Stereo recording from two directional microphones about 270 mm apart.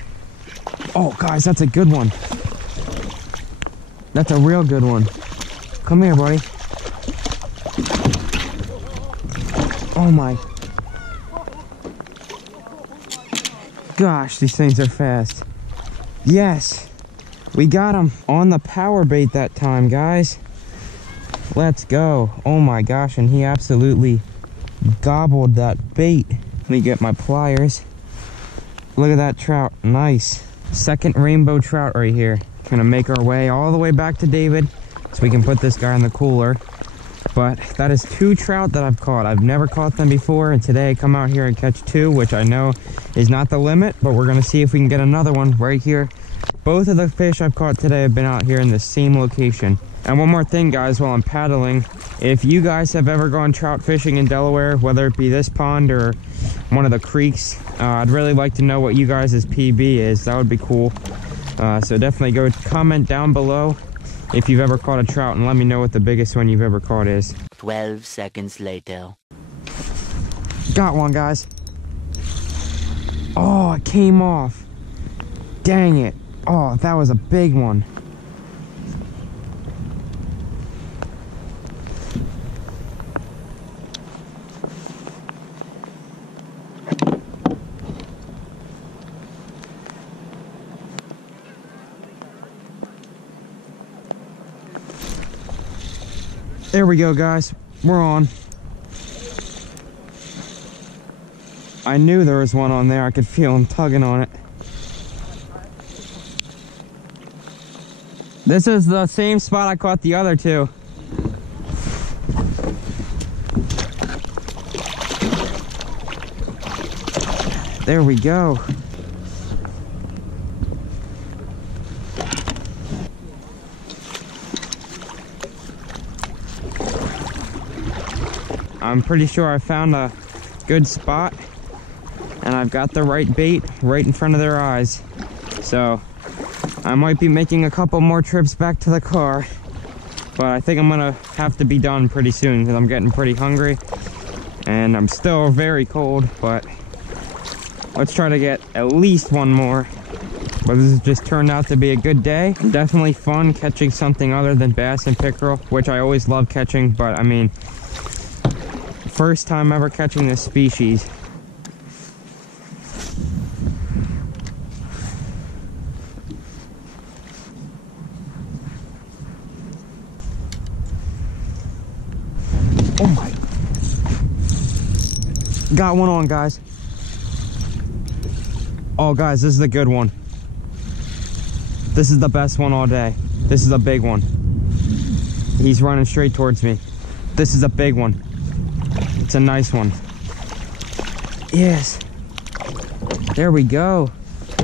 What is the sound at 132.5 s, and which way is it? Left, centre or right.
Speech, centre.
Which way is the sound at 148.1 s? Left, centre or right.
Centre.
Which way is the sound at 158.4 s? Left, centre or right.
Centre.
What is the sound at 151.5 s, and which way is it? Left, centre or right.
Speech, centre.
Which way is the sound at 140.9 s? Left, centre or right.
Centre.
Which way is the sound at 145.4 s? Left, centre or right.
Centre.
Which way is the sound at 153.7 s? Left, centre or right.
Centre.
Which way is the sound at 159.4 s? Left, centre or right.
Centre.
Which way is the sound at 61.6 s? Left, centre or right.
Centre.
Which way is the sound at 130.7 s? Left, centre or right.
Centre.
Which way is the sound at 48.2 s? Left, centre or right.
Centre.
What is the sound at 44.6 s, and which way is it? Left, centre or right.
Speech, centre.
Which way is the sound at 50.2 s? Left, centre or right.
Left.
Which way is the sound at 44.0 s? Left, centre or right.
Right.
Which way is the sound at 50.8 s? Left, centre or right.
Centre.